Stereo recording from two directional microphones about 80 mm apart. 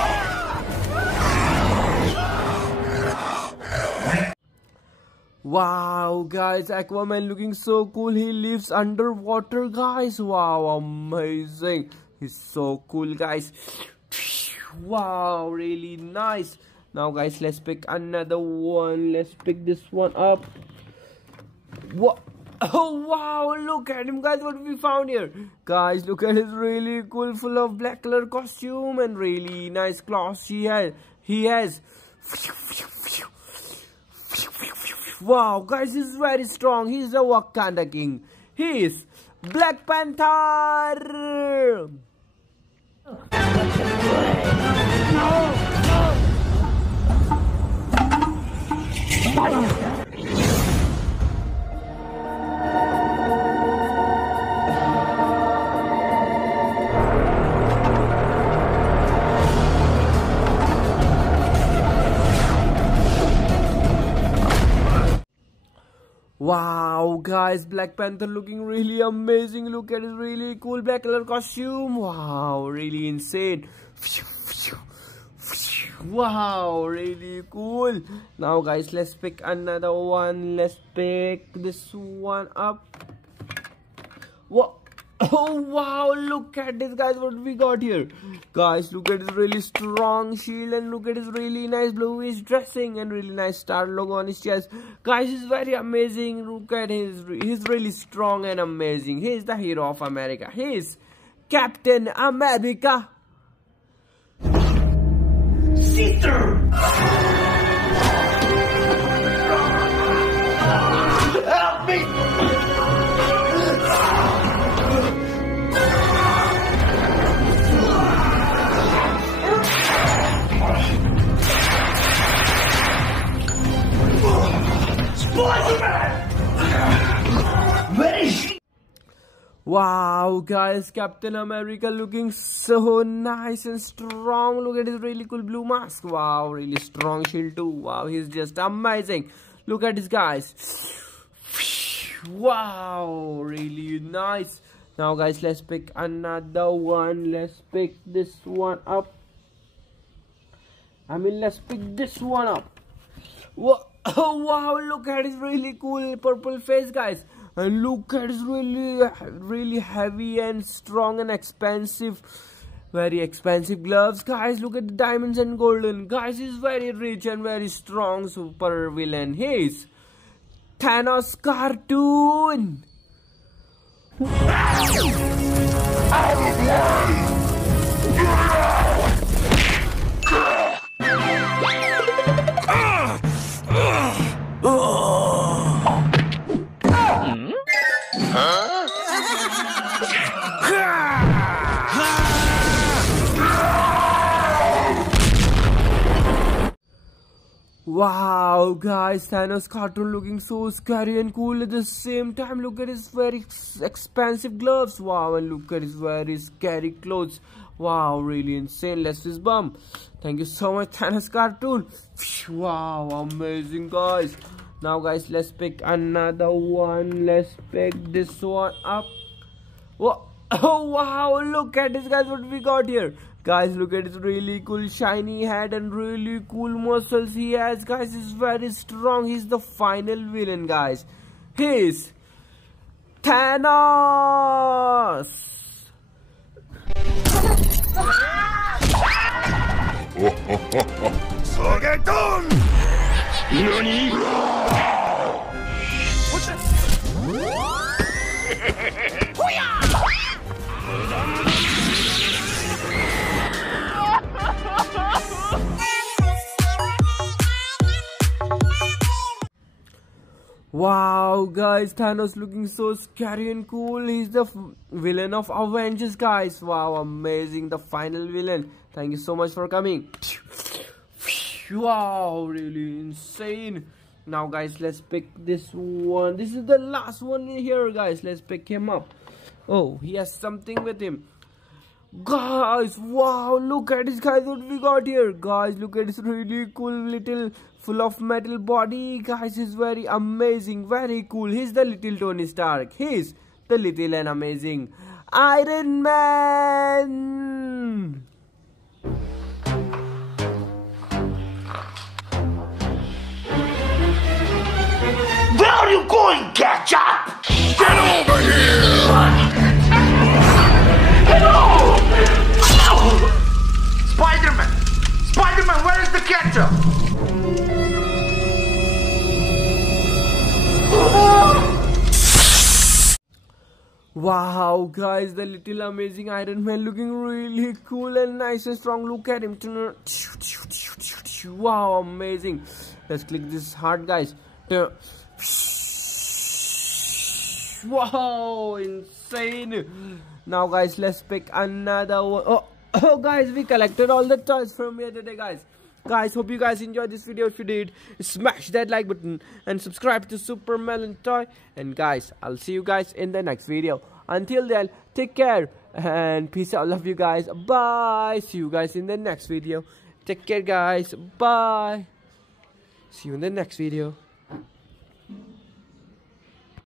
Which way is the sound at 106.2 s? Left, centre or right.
Centre.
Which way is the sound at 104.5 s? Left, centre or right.
Centre.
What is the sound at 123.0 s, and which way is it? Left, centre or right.
Music, centre.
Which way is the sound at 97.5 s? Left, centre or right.
Left.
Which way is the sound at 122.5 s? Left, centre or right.
Centre.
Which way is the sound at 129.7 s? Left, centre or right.
Left.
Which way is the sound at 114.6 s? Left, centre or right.
Centre.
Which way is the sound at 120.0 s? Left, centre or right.
Centre.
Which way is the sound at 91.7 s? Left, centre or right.
Left.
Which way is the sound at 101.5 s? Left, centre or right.
Left.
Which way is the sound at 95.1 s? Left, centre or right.
Centre.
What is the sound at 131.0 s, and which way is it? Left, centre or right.
Speech, centre.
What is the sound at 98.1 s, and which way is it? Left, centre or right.
A man's voice, centre.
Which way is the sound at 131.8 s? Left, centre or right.
Left.